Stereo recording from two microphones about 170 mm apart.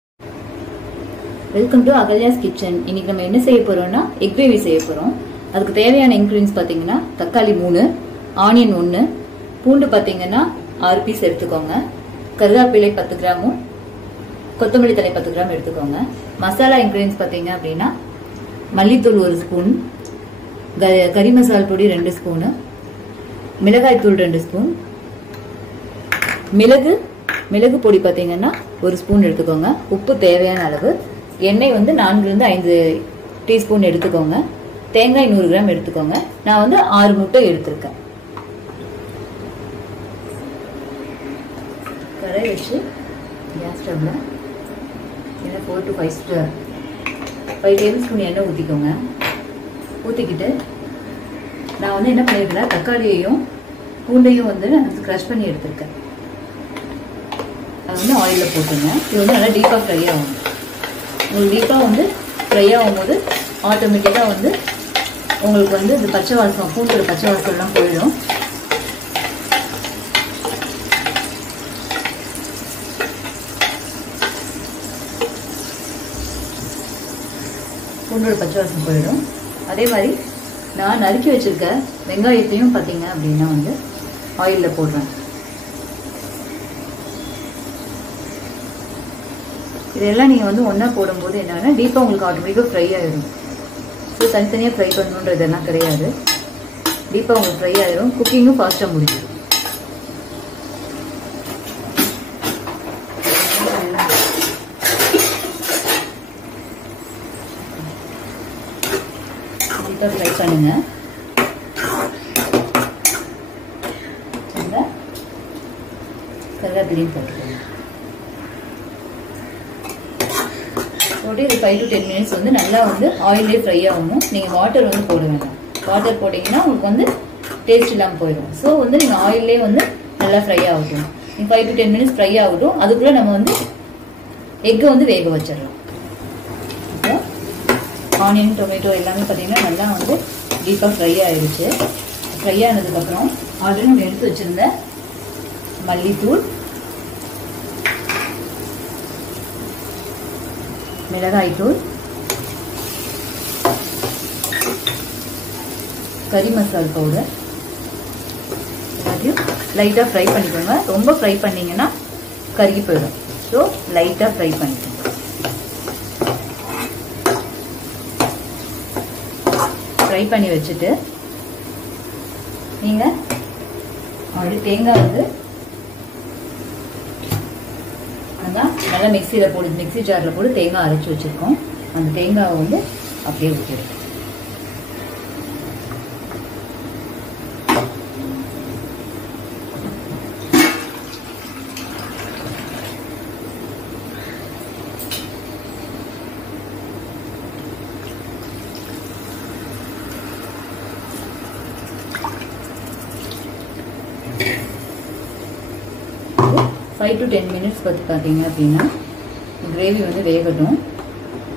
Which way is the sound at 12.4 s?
30° right (ahead or behind).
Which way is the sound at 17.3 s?
40° right (ahead or behind).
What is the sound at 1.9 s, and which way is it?
A woman's voice, 35° right (ahead or behind).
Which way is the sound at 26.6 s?
35° right (ahead or behind).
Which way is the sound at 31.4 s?
40° right (ahead or behind).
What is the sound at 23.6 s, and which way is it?
A woman's voice, 40° right (ahead or behind).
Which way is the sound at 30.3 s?
20° right (ahead or behind).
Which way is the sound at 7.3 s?
20° right (ahead or behind).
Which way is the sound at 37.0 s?
20° right (ahead or behind).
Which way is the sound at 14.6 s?
30° right (ahead or behind).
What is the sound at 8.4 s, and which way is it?
A woman's voice, 35° right (ahead or behind).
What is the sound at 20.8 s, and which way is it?
A woman's voice, 40° right (ahead or behind).